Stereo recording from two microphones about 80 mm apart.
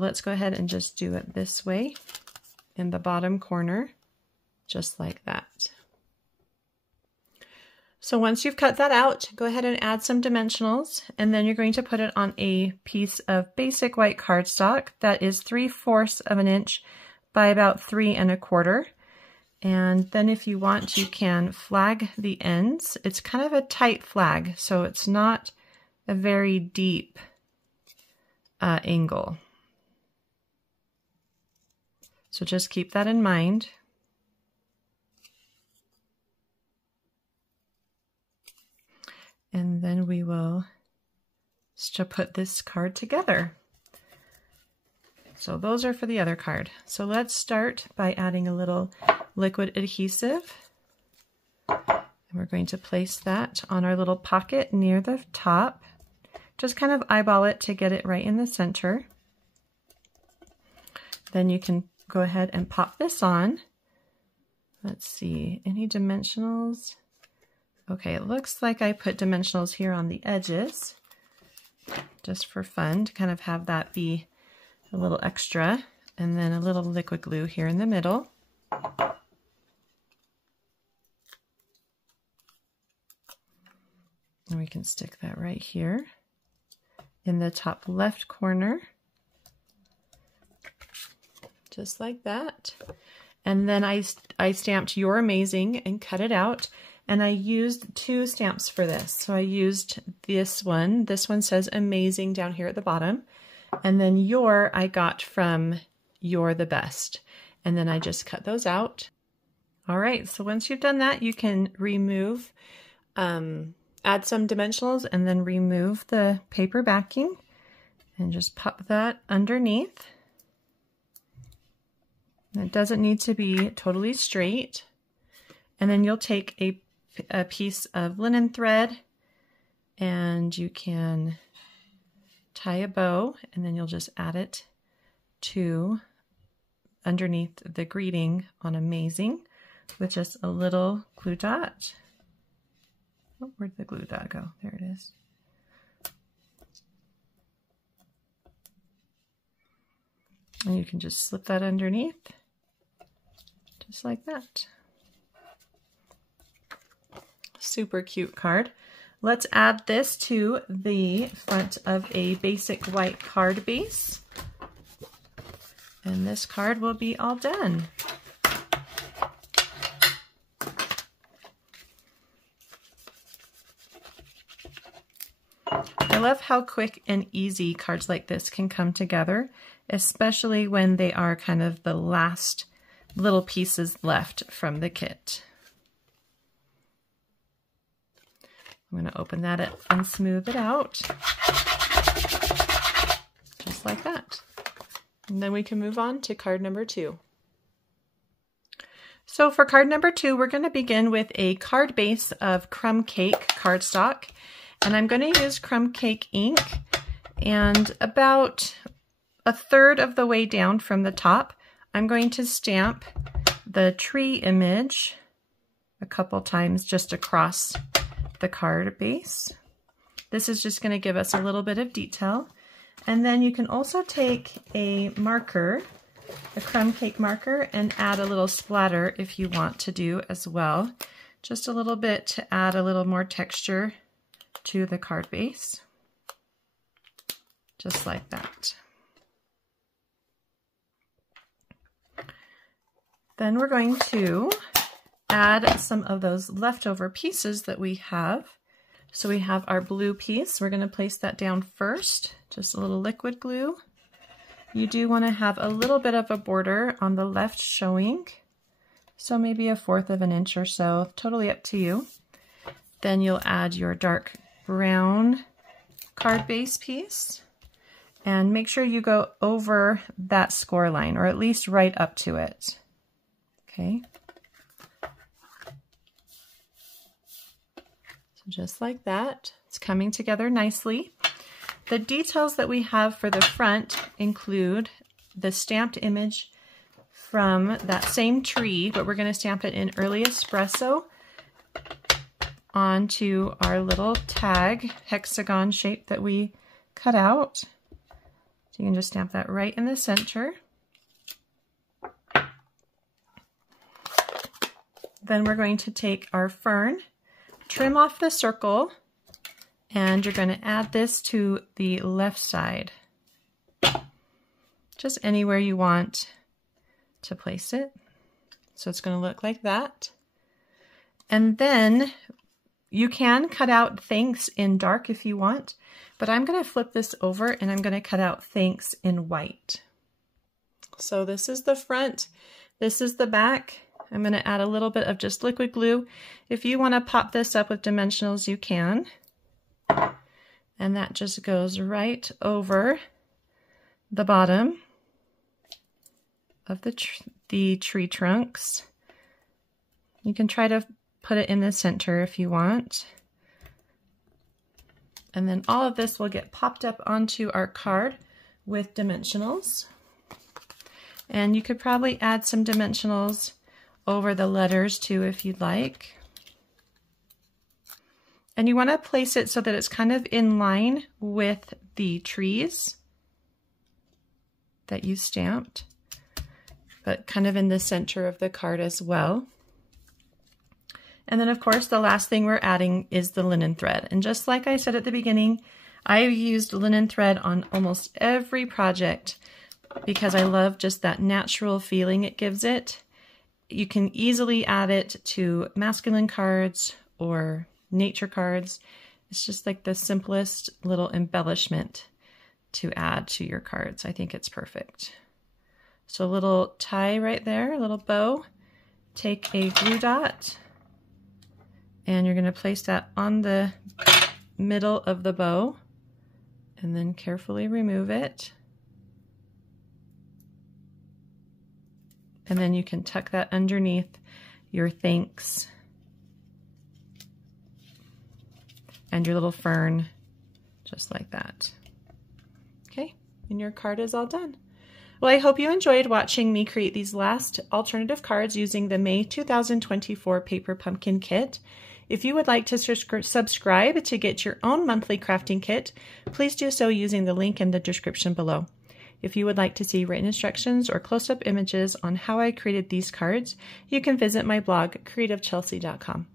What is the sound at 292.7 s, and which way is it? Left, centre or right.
Speech, centre.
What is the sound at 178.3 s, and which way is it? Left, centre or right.
Speech, centre.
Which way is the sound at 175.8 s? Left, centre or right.
Centre.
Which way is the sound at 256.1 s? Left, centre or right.
Centre.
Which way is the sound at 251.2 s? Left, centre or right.
Centre.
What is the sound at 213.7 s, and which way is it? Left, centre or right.
Speech, centre.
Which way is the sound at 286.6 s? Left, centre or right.
Right.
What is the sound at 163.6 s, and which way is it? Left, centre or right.
Speech, centre.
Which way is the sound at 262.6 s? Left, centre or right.
Centre.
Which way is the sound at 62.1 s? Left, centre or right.
Right.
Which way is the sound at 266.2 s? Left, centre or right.
Centre.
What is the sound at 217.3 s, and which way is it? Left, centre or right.
Speech, centre.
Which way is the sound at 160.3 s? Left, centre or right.
Right.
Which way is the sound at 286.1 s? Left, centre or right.
Right.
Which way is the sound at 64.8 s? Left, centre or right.
Centre.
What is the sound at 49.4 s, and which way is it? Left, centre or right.
Speech, centre.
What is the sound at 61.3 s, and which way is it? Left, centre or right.
Speech, right.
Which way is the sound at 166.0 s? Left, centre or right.
Centre.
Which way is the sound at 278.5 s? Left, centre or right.
Centre.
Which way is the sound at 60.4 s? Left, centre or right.
Centre.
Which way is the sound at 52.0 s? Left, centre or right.
Centre.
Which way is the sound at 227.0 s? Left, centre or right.
Right.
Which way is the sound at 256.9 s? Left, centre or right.
Right.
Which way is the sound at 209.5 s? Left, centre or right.
Centre.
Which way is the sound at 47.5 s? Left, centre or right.
Right.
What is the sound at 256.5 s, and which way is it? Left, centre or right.
Speech, centre.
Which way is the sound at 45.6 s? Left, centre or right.
Centre.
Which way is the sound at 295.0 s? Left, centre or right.
Centre.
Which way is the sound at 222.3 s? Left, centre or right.
Right.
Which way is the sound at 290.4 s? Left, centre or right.
Right.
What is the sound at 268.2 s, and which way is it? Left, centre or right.
Speech, right.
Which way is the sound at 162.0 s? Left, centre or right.
Right.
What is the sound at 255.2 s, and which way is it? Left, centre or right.
Speech, left.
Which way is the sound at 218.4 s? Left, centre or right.
Centre.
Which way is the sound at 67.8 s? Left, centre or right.
Centre.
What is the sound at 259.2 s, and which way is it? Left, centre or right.
Speech, right.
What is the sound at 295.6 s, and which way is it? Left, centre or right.
Speech, right.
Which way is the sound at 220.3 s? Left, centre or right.
Centre.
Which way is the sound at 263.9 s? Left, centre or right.
Left.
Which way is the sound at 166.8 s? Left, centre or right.
Right.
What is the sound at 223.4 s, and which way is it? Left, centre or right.
Speech, right.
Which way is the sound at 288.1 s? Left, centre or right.
Centre.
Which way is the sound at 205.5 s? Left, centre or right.
Centre.